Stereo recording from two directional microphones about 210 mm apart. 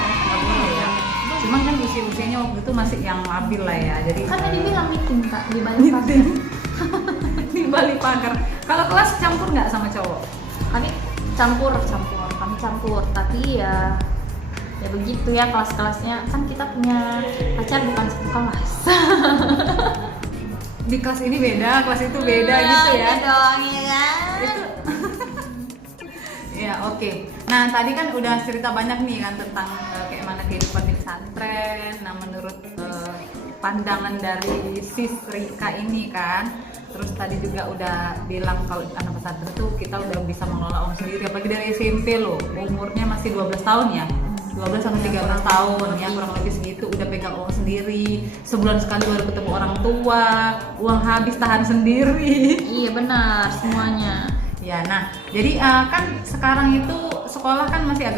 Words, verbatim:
ya. Cuman kan usia-usianya waktu itu masih yang labil lah ya. Jadi kan tadi bilang meeting Kak di balik pagar. Di balik pagar. Kalau kelas campur nggak sama cowok? Kami campur, campur. Kami campur, tapi ya ya begitu ya kelas-kelasnya. Kan kita punya pacar bukan satu kelas. Di kelas ini beda, kelas itu beda nah, gitu ya. Dong, ya kan? Itu ya oke. Okay. Nah tadi kan udah cerita banyak nih kan tentang uh, kayak mana kehidupan di pesantren. Nah menurut uh, pandangan dari Sis Rika ini kan, terus tadi juga udah bilang kalau anak pesantren tuh kita udah bisa mengelola uang sendiri, apalagi dari S M P loh, umurnya masih dua belas tahun ya, dua belas sampai tiga belas tahun ya kurang lebih segitu, udah pegang uang sendiri, sebulan sekali baru ketemu orang tua, uang habis tahan sendiri. Iya benar semuanya. Ya, nah, jadi uh, kan sekarang itu sekolah kan masih agak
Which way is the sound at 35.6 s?
10° right (ahead or behind).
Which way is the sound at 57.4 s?
10° right (ahead or behind).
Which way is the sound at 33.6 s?
10° right (ahead or behind).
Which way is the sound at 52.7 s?
15° left (ahead or behind).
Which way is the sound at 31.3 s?
10° right (ahead or behind).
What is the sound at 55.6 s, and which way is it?
Music, 10° right (ahead or behind).